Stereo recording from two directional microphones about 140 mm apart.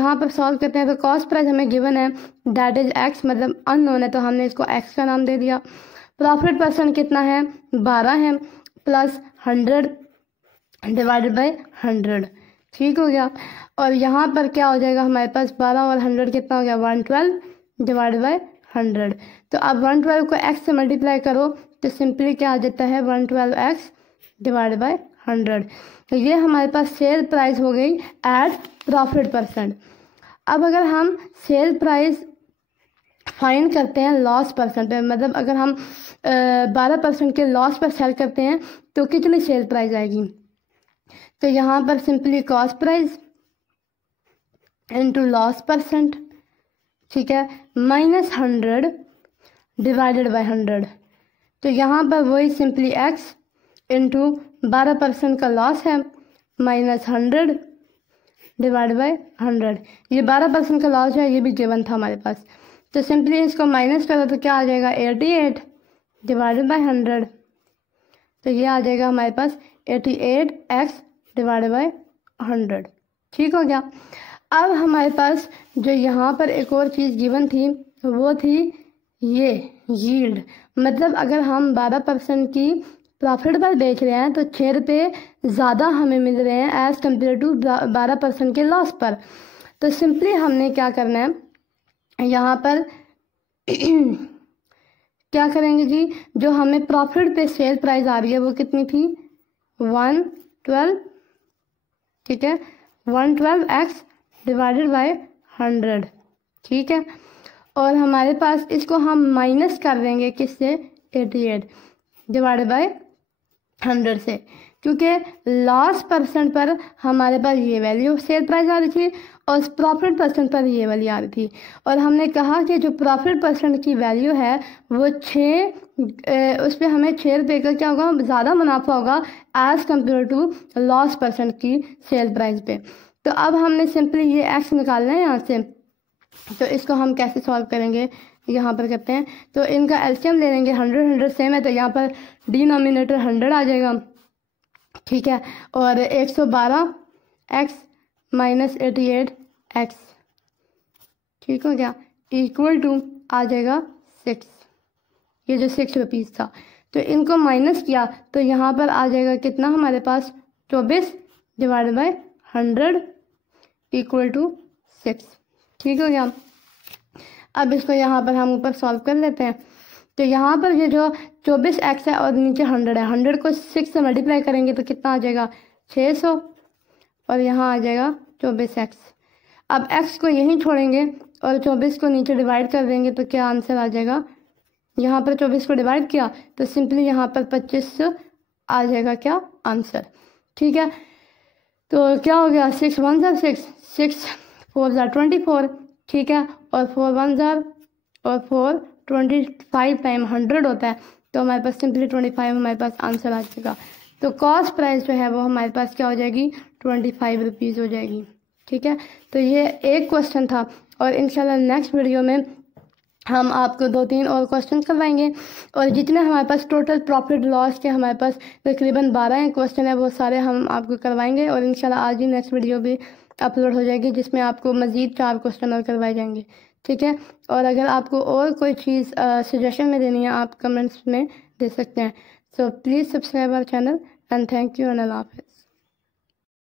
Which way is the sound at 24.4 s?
10° left (ahead or behind).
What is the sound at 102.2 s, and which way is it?
A woman's voice, 10° left (ahead or behind).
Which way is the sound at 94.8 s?
15° left (ahead or behind).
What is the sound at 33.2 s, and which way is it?
A woman's voice, 10° left (ahead or behind).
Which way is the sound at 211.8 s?
5° right (ahead or behind).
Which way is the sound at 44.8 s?
10° left (ahead or behind).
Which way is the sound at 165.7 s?
5° left (ahead or behind).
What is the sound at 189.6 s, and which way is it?
A woman's voice, 15° left (ahead or behind).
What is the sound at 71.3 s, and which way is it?
A woman's voice, 10° left (ahead or behind).